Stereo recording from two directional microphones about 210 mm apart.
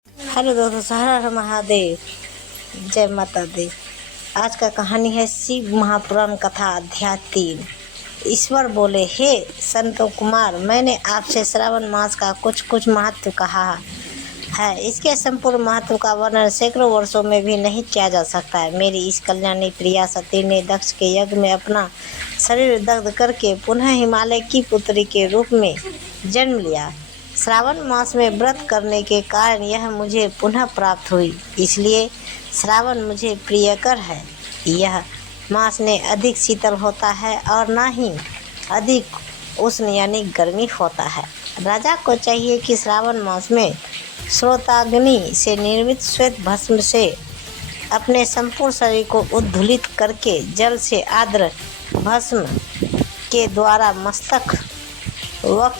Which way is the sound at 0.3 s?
40° left (ahead or behind).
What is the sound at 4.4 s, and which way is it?
A woman's voice, 40° left (ahead or behind).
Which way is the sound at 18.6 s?
35° left (ahead or behind).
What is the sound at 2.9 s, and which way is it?
A woman's voice, 40° left (ahead or behind).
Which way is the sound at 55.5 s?
30° left (ahead or behind).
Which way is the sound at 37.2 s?
35° left (ahead or behind).